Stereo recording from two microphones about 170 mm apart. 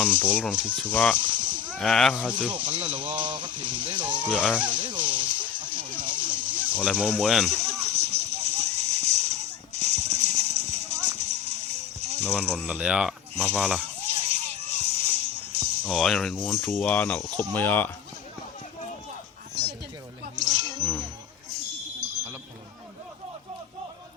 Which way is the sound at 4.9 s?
30° right (ahead or behind).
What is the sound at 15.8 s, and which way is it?
Speech, centre (ahead or behind).